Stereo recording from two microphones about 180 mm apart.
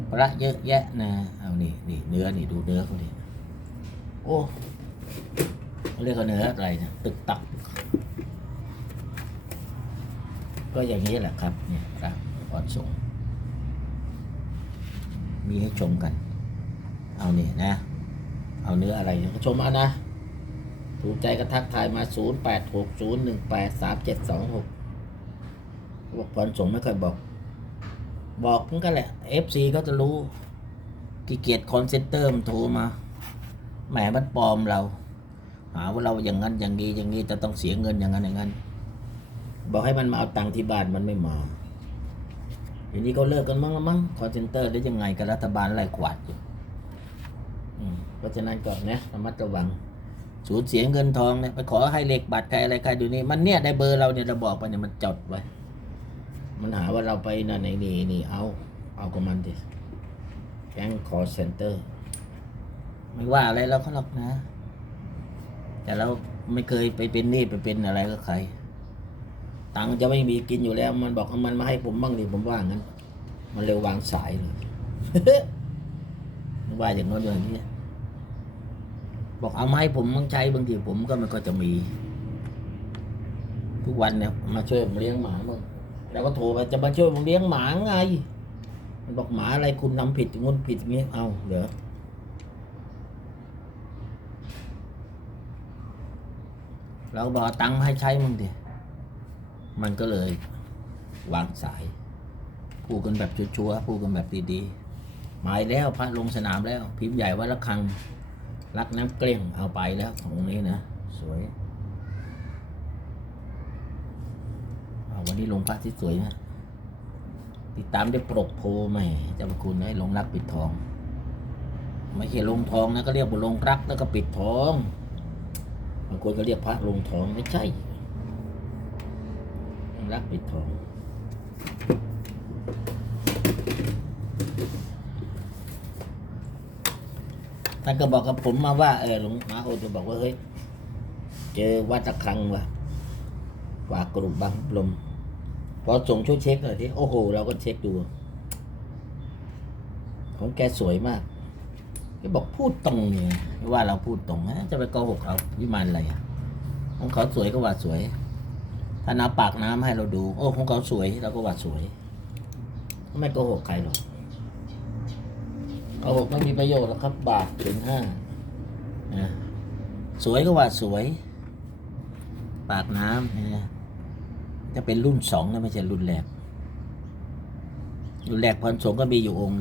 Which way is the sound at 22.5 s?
35° left (ahead or behind).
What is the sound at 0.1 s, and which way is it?
A man's voice, 20° left (ahead or behind).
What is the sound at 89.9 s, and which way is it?
Speech, 35° left (ahead or behind).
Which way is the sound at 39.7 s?
35° left (ahead or behind).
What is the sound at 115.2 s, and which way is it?
Speech, 25° left (ahead or behind).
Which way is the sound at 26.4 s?
40° left (ahead or behind).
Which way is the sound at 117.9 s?
30° left (ahead or behind).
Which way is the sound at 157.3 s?
25° left (ahead or behind).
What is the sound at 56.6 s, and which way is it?
Speech, 40° left (ahead or behind).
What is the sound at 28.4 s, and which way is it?
Speech, 35° left (ahead or behind).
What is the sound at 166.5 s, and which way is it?
Speech, 40° left (ahead or behind).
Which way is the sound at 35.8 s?
20° left (ahead or behind).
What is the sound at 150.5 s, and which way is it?
Speech, 35° left (ahead or behind).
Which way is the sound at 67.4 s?
20° left (ahead or behind).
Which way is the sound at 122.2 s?
25° left (ahead or behind).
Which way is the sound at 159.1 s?
20° left (ahead or behind).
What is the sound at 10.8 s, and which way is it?
A man's voice, 35° left (ahead or behind).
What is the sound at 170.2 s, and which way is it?
Speech, 20° left (ahead or behind).